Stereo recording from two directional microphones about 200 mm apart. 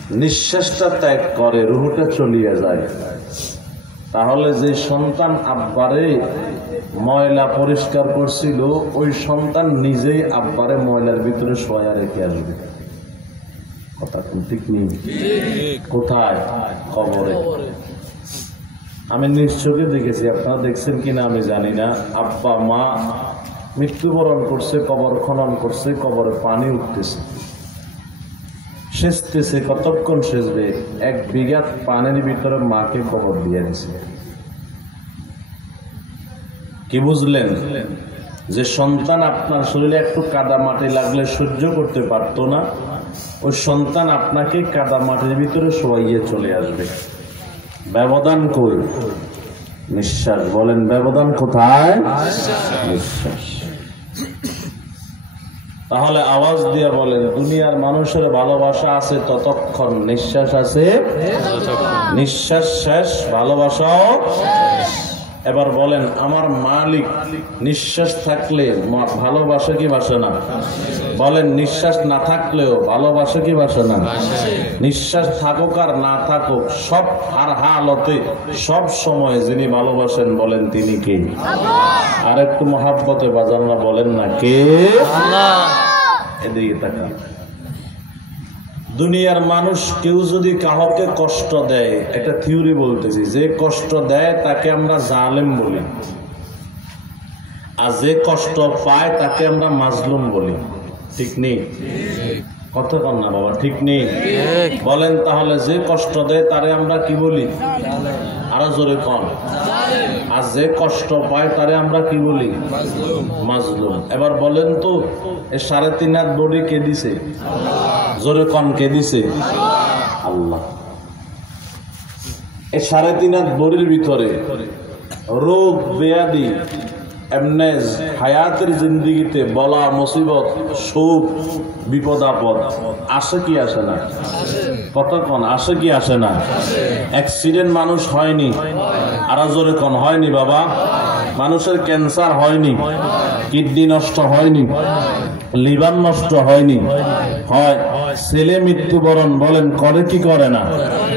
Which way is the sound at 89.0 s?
30° right (ahead or behind).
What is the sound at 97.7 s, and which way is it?
A man's voice, 35° right (ahead or behind).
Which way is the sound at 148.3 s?
35° right (ahead or behind).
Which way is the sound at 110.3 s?
35° right (ahead or behind).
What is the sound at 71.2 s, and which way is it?
A man's voice, 30° right (ahead or behind).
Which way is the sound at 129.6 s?
30° right (ahead or behind).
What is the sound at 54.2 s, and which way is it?
Cough, 50° right (ahead or behind).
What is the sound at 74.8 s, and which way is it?
A man's voice, 30° right (ahead or behind).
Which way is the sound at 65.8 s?
40° right (ahead or behind).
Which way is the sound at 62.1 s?
30° right (ahead or behind).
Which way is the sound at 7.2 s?
25° right (ahead or behind).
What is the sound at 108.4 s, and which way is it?
A man's voice, 35° right (ahead or behind).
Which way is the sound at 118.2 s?
30° right (ahead or behind).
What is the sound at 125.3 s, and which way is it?
A man's voice, 30° right (ahead or behind).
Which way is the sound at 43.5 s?
30° right (ahead or behind).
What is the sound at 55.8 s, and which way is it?
A man's voice, 30° right (ahead or behind).